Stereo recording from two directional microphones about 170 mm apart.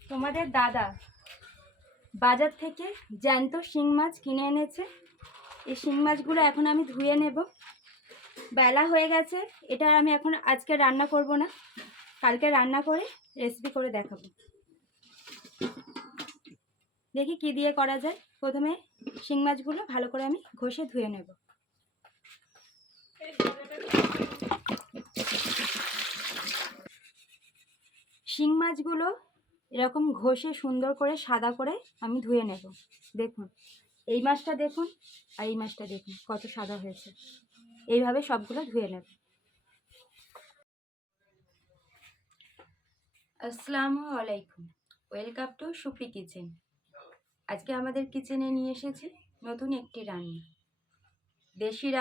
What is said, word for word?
তোমাদের দাদা বাজার থেকে জ্যান্ত শিং মাছ কিনে এনেছে। এই শিং মাছগুলো এখন আমি ধুয়ে নেব। বেলা হয়ে গেছে, এটা আমি এখন আজকে রান্না করব না, কালকে রান্না করে রেসিপি করে দেখাবো। দেখি কি দিয়ে করা যায়। প্রথমে শিং মাছগুলো ভালো করে আমি ঘষে ধুয়ে নেব। শিং মাছগুলো এরকম ঘষে সুন্দর করে সাদা করে আমি ধুয়ে নেব। দেখুন এই মাছটা দেখুন আর এই মাছটা দেখুন কত সাদা হয়েছে। এইভাবে সবগুলো ধুয়ে নেব। আসসালামু আলাইকুম, ওয়েলকাম টু সুফি কিচেন। আজকে আমাদের কিচেনে নিয়ে এসেছি নতুন একটি রান্না, দেশি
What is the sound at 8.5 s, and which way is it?
A woman's voice, 30° left (ahead or behind).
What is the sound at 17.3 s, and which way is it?
Speech, 40° left (ahead or behind).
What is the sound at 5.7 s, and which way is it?
A woman's voice, 25° left (ahead or behind).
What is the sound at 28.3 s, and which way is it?
Speech, 30° left (ahead or behind).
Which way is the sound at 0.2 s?
10° left (ahead or behind).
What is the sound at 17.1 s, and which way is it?
A woman's voice, 40° left (ahead or behind).